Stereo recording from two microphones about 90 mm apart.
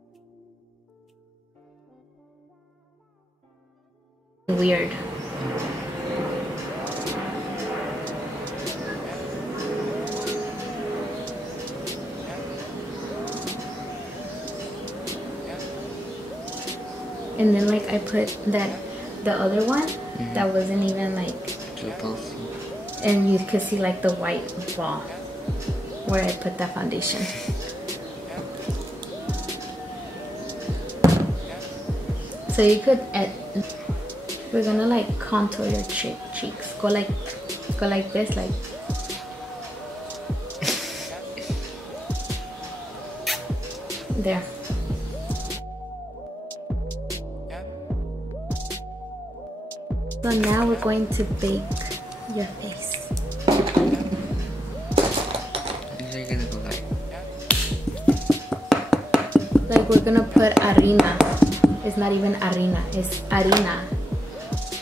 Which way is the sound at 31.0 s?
35° right (ahead or behind).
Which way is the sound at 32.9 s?
20° right (ahead or behind).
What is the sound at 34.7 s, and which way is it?
Speech, 15° right (ahead or behind).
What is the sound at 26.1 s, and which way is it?
Speech, 20° right (ahead or behind).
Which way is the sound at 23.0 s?
20° right (ahead or behind).